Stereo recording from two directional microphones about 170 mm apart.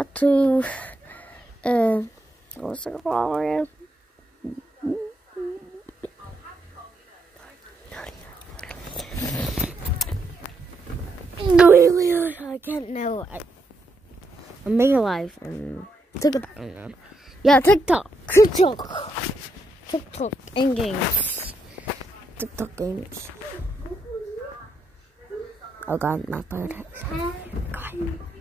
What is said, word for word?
to uh what's it called? I can't know. I, I'm being alive and TikTok. Yeah, TikTok, TikTok, TikTok and games, TikTok games. Oh God, my bird. God.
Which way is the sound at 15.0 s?
Centre (ahead or behind).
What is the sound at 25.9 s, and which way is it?
Speech, 15° right (ahead or behind).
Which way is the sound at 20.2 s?
45° left (ahead or behind).